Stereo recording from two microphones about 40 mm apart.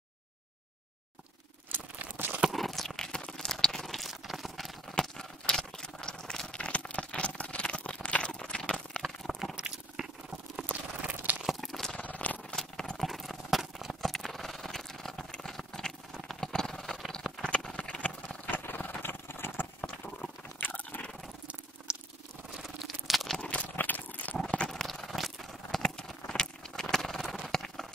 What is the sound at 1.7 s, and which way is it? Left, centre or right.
Patter, right.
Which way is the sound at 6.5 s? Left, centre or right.
Left.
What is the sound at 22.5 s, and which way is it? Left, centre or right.
Patter, centre.